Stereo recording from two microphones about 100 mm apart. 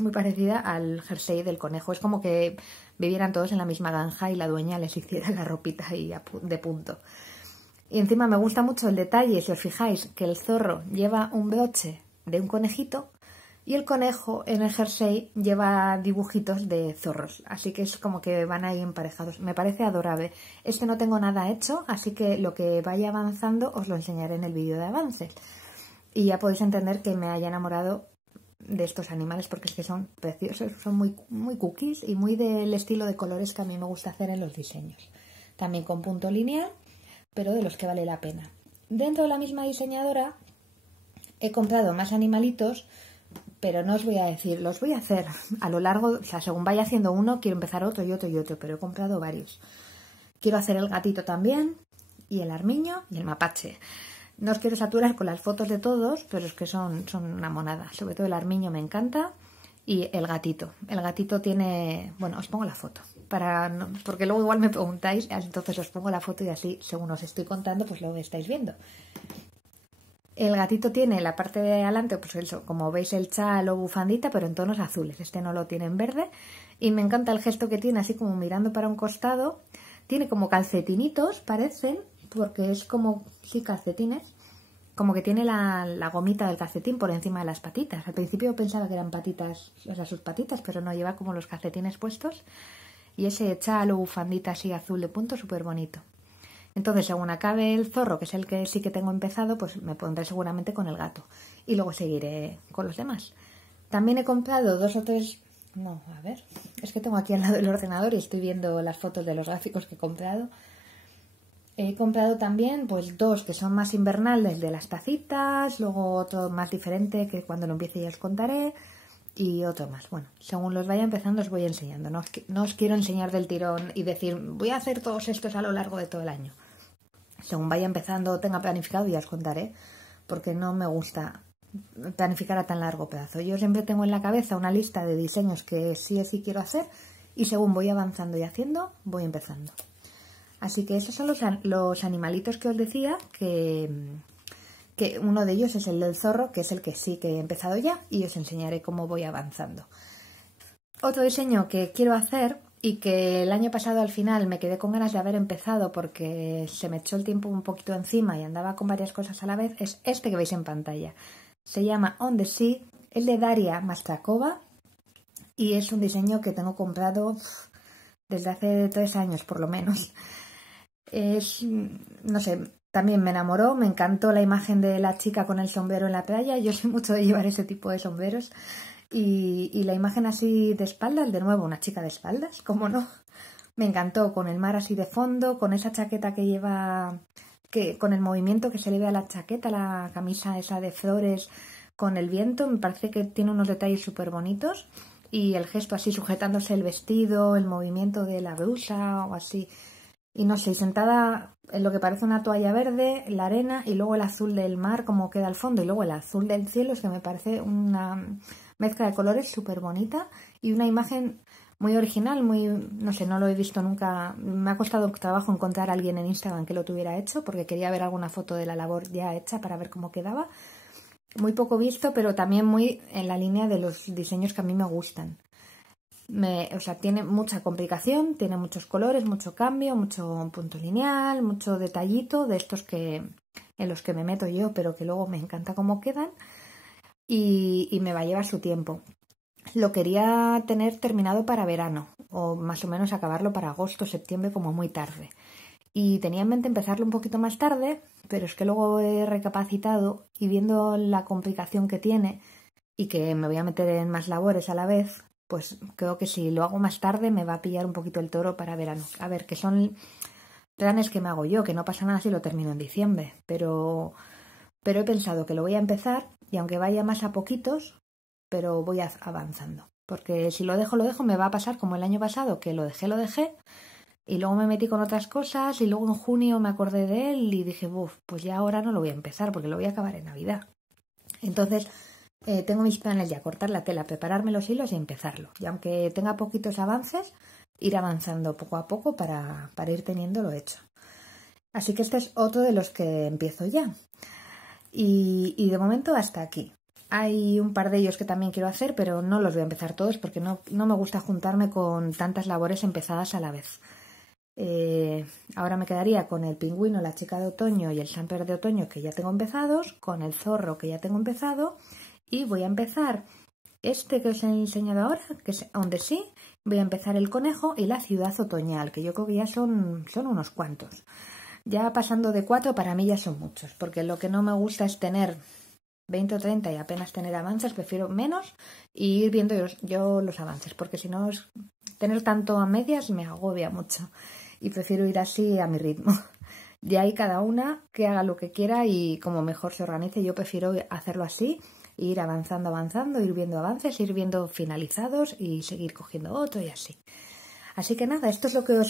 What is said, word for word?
Muy parecida al jersey del conejo. Es como que vivieran todos en la misma granja y la dueña les hiciera la ropita ahí de punto. Y encima me gusta mucho el detalle, si os fijáis, que el zorro lleva un broche de un conejito y el conejo en el jersey lleva dibujitos de zorros. Así que es como que van ahí emparejados. Me parece adorable. Este no tengo nada hecho, así que lo que vaya avanzando os lo enseñaré en el vídeo de avances. Y ya podéis entender que me haya enamorado de estos animales porque es que son preciosos, son muy, muy cookies y muy del estilo de colores que a mí me gusta hacer en los diseños. También con punto lineal, pero de los que vale la pena. Dentro de la misma diseñadora he comprado más animalitos, pero no os voy a decir, los voy a hacer a lo largo, o sea, según vaya haciendo uno, quiero empezar otro y otro y otro, pero he comprado varios. Quiero hacer el gatito también, y el armiño y el mapache. No os quiero saturar con las fotos de todos, pero es que son, son una monada. Sobre todo el armiño me encanta y el gatito. El gatito tiene... Bueno, os pongo la foto, para no, porque luego igual me preguntáis, entonces os pongo la foto y así, según os estoy contando, pues lo estáis viendo. El gatito tiene la parte de adelante, pues eso, como veis el chal o bufandita, pero en tonos azules. Este no lo tiene en verde. Y me encanta el gesto que tiene, así como mirando para un costado. Tiene como calcetinitos, parecen, porque es como, sí, calcetines, como que tiene la, la gomita del calcetín por encima de las patitas. Al principio pensaba que eran patitas, o sea, sus patitas, pero no, lleva como los calcetines puestos. Y ese chal o bufandita así azul de punto, súper bonito. Entonces, según acabe el zorro, que es el que sí que tengo empezado, pues me pondré seguramente con el gato. Y luego seguiré con los demás. También he comprado dos o tres... No, a ver, es que tengo aquí al lado del ordenador y estoy viendo las fotos de los gráficos que he comprado. He comprado también pues dos que son más invernales de las tacitas, luego otro más diferente que cuando lo empiece ya os contaré y otro más. Bueno, según los vaya empezando os voy enseñando. No os, no os quiero enseñar del tirón y decir voy a hacer todos estos a lo largo de todo el año. Según vaya empezando, tenga planificado ya os contaré, porque no me gusta planificar a tan largo plazo. Yo siempre tengo en la cabeza una lista de diseños que sí o sí quiero hacer y según voy avanzando y haciendo, voy empezando. Así que esos son los, los animalitos que os decía, que, que uno de ellos es el del zorro, que es el que sí que he empezado ya y os enseñaré cómo voy avanzando. Otro diseño que quiero hacer y que el año pasado al final me quedé con ganas de haber empezado porque se me echó el tiempo un poquito encima y andaba con varias cosas a la vez, es este que veis en pantalla. Se llama On the Sea, es de Daria Mastrakova y es un diseño que tengo comprado desde hace tres años por lo menos. Es, no sé, también me enamoró, me encantó la imagen de la chica con el sombrero en la playa. Yo soy mucho de llevar ese tipo de sombreros. Y, y la imagen así de espaldas, de nuevo, una chica de espaldas, ¿cómo no? Me encantó, con el mar así de fondo, con esa chaqueta que lleva, que con el movimiento que se le ve a la chaqueta, la camisa esa de flores, con el viento. Me parece que tiene unos detalles súper bonitos y el gesto así sujetándose el vestido, el movimiento de la blusa o así. Y no sé, sentada en lo que parece una toalla verde, la arena y luego el azul del mar como queda al fondo y luego el azul del cielo, es que me parece una mezcla de colores súper bonita y una imagen muy original, muy, no sé, no lo he visto nunca. Me ha costado trabajo encontrar a alguien en Instagram que lo tuviera hecho porque quería ver alguna foto de la labor ya hecha para ver cómo quedaba. Muy poco visto, pero también muy en la línea de los diseños que a mí me gustan. Me, o sea, tiene mucha complicación, tiene muchos colores, mucho cambio, mucho punto lineal, mucho detallito de estos que en los que me meto yo, pero que luego me encanta cómo quedan y, y me va a llevar su tiempo. Lo quería tener terminado para verano o más o menos acabarlo para agosto, septiembre como muy tarde. Y tenía en mente empezarlo un poquito más tarde, pero es que luego he recapacitado y viendo la complicación que tiene y que me voy a meter en más labores a la vez, pues creo que si lo hago más tarde me va a pillar un poquito el toro para verano. A ver, que son planes que me hago yo, que no pasa nada si lo termino en diciembre, pero, pero he pensado que lo voy a empezar y aunque vaya más a poquitos, pero voy avanzando. Porque si lo dejo, lo dejo, me va a pasar como el año pasado, que lo dejé, lo dejé, y luego me metí con otras cosas y luego en junio me acordé de él y dije, uff, pues ya ahora no lo voy a empezar porque lo voy a acabar en Navidad. Entonces... Eh, tengo mis planes ya, cortar la tela, prepararme los hilos y empezarlo. Y aunque tenga poquitos avances, ir avanzando poco a poco para, para ir teniéndolo hecho. Así que este es otro de los que empiezo ya. Y, y de momento hasta aquí. Hay un par de ellos que también quiero hacer, pero no los voy a empezar todos porque no, no me gusta juntarme con tantas labores empezadas a la vez. Eh, ahora me quedaría con el pingüino, la chica de otoño y el Samper de otoño que ya tengo empezados, con el zorro que ya tengo empezado. Y voy a empezar este que os he enseñado ahora, que es On the Sea. Voy a empezar el conejo y la ciudad otoñal, que yo creo que ya son, son unos cuantos. Ya pasando de cuatro para mí ya son muchos, porque lo que no me gusta es tener veinte o treinta y apenas tener avances, prefiero menos y ir viendo yo, yo los avances, porque si no, es, tener tanto a medias me agobia mucho y prefiero ir así a mi ritmo. De ahí cada una que haga lo que quiera y como mejor se organice, yo prefiero hacerlo así. Ir avanzando, avanzando, ir viendo avances, ir viendo finalizados y seguir cogiendo otro y así. Así que nada, esto es lo que os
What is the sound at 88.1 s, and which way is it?
A woman's voice, 30° right (ahead or behind).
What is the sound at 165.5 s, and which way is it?
Speech, 15° right (ahead or behind).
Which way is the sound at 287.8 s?
15° right (ahead or behind).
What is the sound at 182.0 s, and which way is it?
Speech, 30° right (ahead or behind).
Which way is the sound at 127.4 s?
20° right (ahead or behind).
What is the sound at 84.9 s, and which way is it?
A woman's voice, 20° right (ahead or behind).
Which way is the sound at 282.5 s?
30° right (ahead or behind).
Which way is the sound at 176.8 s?
25° right (ahead or behind).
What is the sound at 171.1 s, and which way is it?
Speech, 15° right (ahead or behind).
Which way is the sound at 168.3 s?
25° right (ahead or behind).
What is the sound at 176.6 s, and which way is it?
Speech, 10° right (ahead or behind).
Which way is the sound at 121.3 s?
Centre (ahead or behind).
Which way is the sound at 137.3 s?
20° right (ahead or behind).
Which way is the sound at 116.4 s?
25° right (ahead or behind).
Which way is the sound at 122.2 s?
10° right (ahead or behind).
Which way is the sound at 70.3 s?
25° right (ahead or behind).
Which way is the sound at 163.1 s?
20° right (ahead or behind).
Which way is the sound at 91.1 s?
10° right (ahead or behind).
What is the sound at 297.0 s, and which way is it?
Speech, 20° right (ahead or behind).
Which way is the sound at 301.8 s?
5° right (ahead or behind).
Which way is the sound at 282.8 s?
15° right (ahead or behind).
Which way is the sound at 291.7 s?
20° right (ahead or behind).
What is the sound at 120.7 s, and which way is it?
Speech, 15° right (ahead or behind).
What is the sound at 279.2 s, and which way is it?
Speech, 10° right (ahead or behind).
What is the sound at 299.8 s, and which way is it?
Speech, 10° right (ahead or behind).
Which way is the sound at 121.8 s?
25° right (ahead or behind).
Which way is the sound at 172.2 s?
30° right (ahead or behind).